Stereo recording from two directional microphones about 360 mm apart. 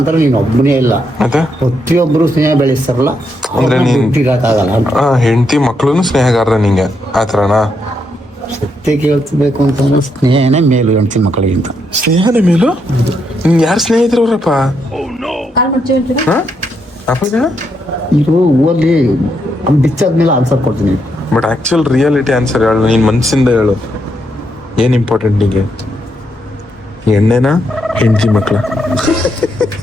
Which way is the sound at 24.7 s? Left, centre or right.
Centre.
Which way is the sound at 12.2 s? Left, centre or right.
Centre.